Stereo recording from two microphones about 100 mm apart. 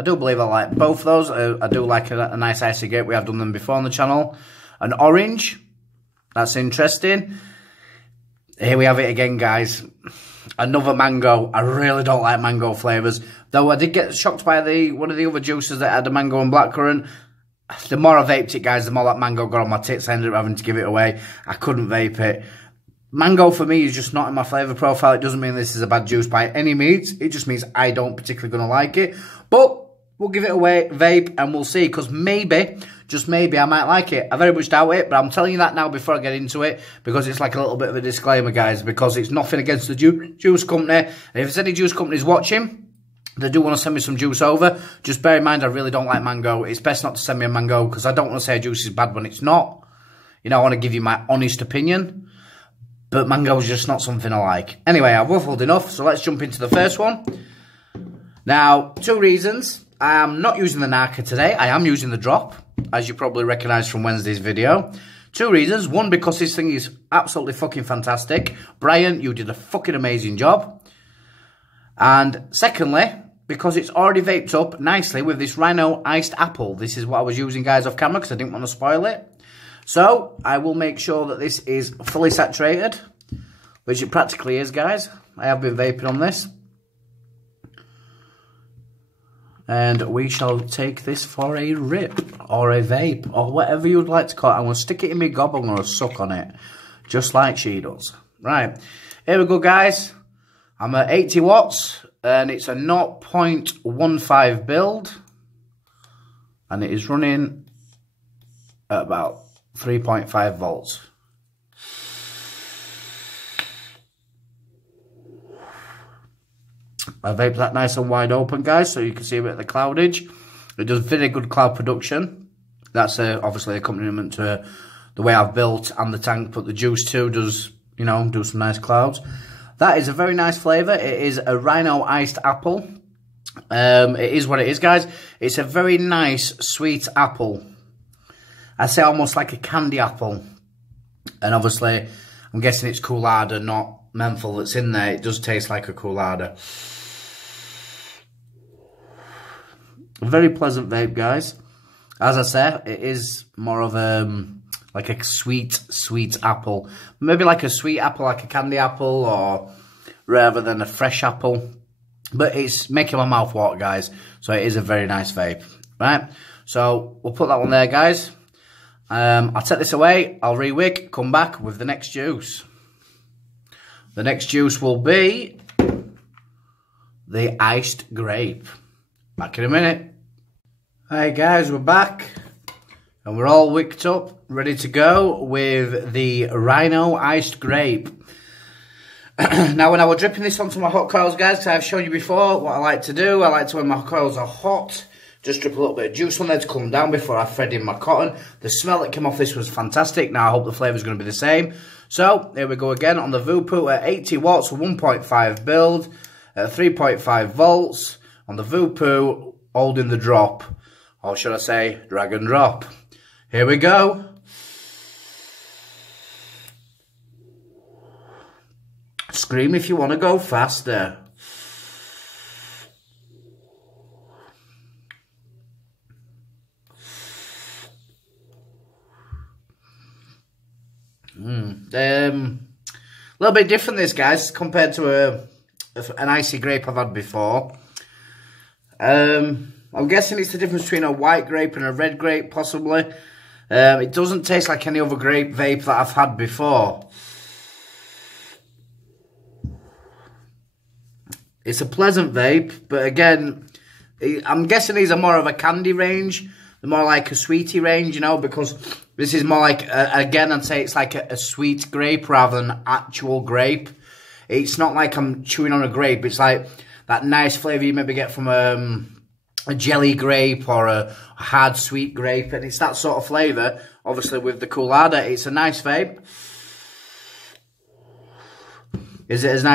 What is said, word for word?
I do believe I like both of those. Uh, I do like a, a nice icy grape. We have done them before on the channel. An orange. That's interesting. Here we have it again, guys. Another mango. I really don't like mango flavours. Though I did get shocked by the one of the other juices that had the mango and blackcurrant. The more I vaped it, guys, the more that mango got on my tits. I ended up having to give it away. I couldn't vape it. Mango, for me, is just not in my flavour profile. It doesn't mean this is a bad juice by any means. It just means I don't particularly going to like it. But we'll give it away, vape, and we'll see. Because maybe, just maybe, I might like it. I very much doubt it, but I'm telling you that now before I get into it. Because it's like a little bit of a disclaimer, guys. Because it's nothing against the ju juice company. And if there's any juice companies watching, they do want to send me some juice over. Just bear in mind, I really don't like mango. It's best not to send me a mango because I don't want to say a juice is bad when it's not. You know, I want to give you my honest opinion. But mango is just not something I like. Anyway, I've waffled enough, so let's jump into the first one. Now, two reasons. I am not using the Narca today. I am using the drop, as you probably recognise from Wednesday's video. Two reasons. One, because this thing is absolutely fucking fantastic. Brian, you did a fucking amazing job. And secondly, because it's already vaped up nicely with this Rhino Iced Apple. This is what I was using, guys, off camera because I didn't want to spoil it. So, I will make sure that this is fully saturated, which it practically is, guys. I have been vaping on this. And we shall take this for a rip, or a vape, or whatever you'd like to call it. I'm going to stick it in my gob, I'm going to suck on it, just like she does. Right, here we go, guys. I'm at eighty watts, and it's a zero point one five build, and it is running at about three point five volts. I vape that nice and wide open, guys, so you can see a bit of the cloudage. It does very good cloud production. That's uh, obviously accompaniment to the way I've built and the tank, but the juice too does, you know, do some nice clouds. That is a very nice flavour. It is a Rhino Iced Apple. Um, it is what it is, guys. It's a very nice, sweet apple. I say almost like a candy apple. And obviously, I'm guessing it's Coolada, not menthol that's in there. It does taste like a Coolada. Very pleasant vape, guys. As I said, it is more of a... Um, like a sweet, sweet apple. Maybe like a sweet apple, like a candy apple, or rather than a fresh apple. But it's making my mouth water, guys. So it is a very nice vape, right? So we'll put that one there, guys. Um, I'll take this away. I'll re-wick, come back with the next juice. The next juice will be the iced grape. Back in a minute. Hey, guys, we're back. And we're all wicked up, ready to go with the Rhino Iced Grape. Now, when I was dripping this onto my hot coils, guys, because I've shown you before what I like to do. I like to, when my coils are hot, just drip a little bit of juice on there to cool them down before I thread in my cotton. The smell that came off this was fantastic. Now, I hope the flavour is going to be the same. So, here we go again on the Voopoo at eighty watts, one point five build, at three point five volts, on the Voopoo, holding the drop. Or should I say, drag and drop. Here we go. Scream if you want to go faster. Mm. Um, a little bit different this, guys, compared to a, a an icy grape I've had before. Um, I'm guessing it's the difference between a white grape and a red grape, possibly. Um, it doesn't taste like any other grape vape that I've had before. It's a pleasant vape, but again, I'm guessing these are more of a candy range. They're more like a sweetie range, you know, because this is more like, a, again, I'd say it's like a, a sweet grape rather than actual grape. It's not like I'm chewing on a grape. It's like that nice flavour you maybe get from um, a jelly grape or a hard sweet grape, and it's that sort of flavour. Obviously with the Coolada, it's a nice vape. Is it as nice?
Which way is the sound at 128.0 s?
30° right (ahead or behind).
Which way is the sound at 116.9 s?
25° right (ahead or behind).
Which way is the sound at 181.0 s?
25° left (ahead or behind).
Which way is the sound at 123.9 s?
20° right (ahead or behind).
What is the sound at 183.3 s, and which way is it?
Speech, centre (ahead or behind).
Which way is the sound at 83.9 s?
40° right (ahead or behind).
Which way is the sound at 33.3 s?
30° right (ahead or behind).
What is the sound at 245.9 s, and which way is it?
Speech, 15° right (ahead or behind).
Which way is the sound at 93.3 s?
55° right (ahead or behind).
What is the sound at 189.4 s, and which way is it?
Speech, centre (ahead or behind).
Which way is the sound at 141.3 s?
40° right (ahead or behind).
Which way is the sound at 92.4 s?
35° right (ahead or behind).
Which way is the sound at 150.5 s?
35° right (ahead or behind).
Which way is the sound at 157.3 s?
10° right (ahead or behind).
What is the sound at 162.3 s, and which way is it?
Speech, 25° right (ahead or behind).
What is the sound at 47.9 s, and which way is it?
Speech, 30° right (ahead or behind).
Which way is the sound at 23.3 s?
15° right (ahead or behind).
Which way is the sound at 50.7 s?
5° right (ahead or behind).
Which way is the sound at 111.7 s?
15° left (ahead or behind).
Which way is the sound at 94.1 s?
35° right (ahead or behind).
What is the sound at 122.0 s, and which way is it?
Speech, 5° right (ahead or behind).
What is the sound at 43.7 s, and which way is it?
Speech, 10° right (ahead or behind).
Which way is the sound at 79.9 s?
30° right (ahead or behind).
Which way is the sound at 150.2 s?
20° right (ahead or behind).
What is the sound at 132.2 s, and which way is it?
Speech, 25° right (ahead or behind).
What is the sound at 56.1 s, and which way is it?
Speech, 10° right (ahead or behind).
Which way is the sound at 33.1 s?
50° right (ahead or behind).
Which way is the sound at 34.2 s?
5° right (ahead or behind).